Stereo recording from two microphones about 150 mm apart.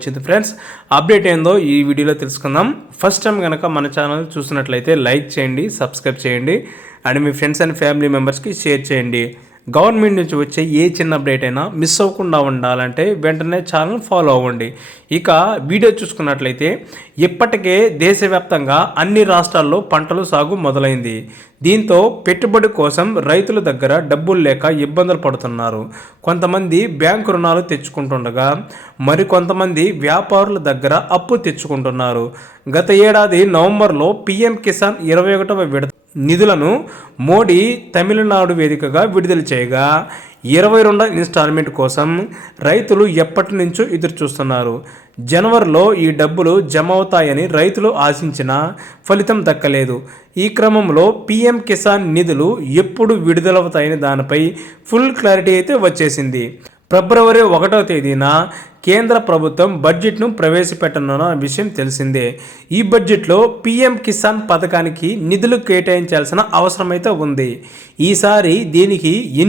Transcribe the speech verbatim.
వచ్చింది friends. Update ఏందో ఈ వీడియోలో తెలుసుకుందాం. ఫస్ట్ టైం కనుక మన ఛానల్ చూసినట్లయితే లైక్ చేయండి, సబ్స్క్రైబ్ చేయండి and me friends and family మెంబర్స్కి షేర్ చేయండి. గవర్నమెంట్ నుంచి వచ్చే ఏ చిన్న అప్డేట్ అయినా మిస్ అవ్వకుండా ఉండాలంటే వెంటనే ఛానల్ ఫాలో అవ్వండి. ఇక వీడియో చూసుకున్నట్లయితే ఇప్పటికే దేశవ్యాప్తంగా అన్ని రాష్ట్రాల్లో పంటల సాగు మొదలైంది. దీంతో పెట్టుబడి కోసం రైతుల దగ్గర డబ్బులు లేక ఇబ్బందులు పడుతున్నారు. కొంతమంది బ్యాంకు రుణాలు తెచ్చుకుంటుండగా మరికొంతమంది వ్యాపారుల దగ్గర అప్పు తెచ్చుకుంటున్నారు. గత ఏడాది నవంబర్లో పీఎం కిసాన్ ఇరవై ఒకటవ విడత నిధులను మోడీ తమిళనాడు వేదికగా విడుదల చేయగా ఇరవై రెండవ ఇన్స్టాల్మెంట్ కోసం రైతులు ఎప్పటి నుంచో ఎదురు చూస్తున్నారు. జనవరిలో ఈ డబ్బులు జమ అవుతాయని రైతులు ఆశించినా ఫలితం దక్కలేదు. ఈ క్రమంలో పీఎం కిసాన్ నిధులు ఎప్పుడు విడుదలవుతాయని దానిపై ఫుల్ క్లారిటీ అయితే వచ్చేసింది. ఫిబ్రవరి ఒకటవ తేదీన కేంద్ర ప్రభుత్వం బడ్జెట్ను ప్రవేశపెట్టనున్న విషయం తెలిసిందే. ఈ బడ్జెట్లో పీఎం కిసాన్ పథకానికి నిధులు కేటాయించాల్సిన అవసరమైతే ఉంది. ఈసారి దీనికి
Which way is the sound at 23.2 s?
15° right (ahead or behind).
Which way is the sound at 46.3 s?
15° right (ahead or behind).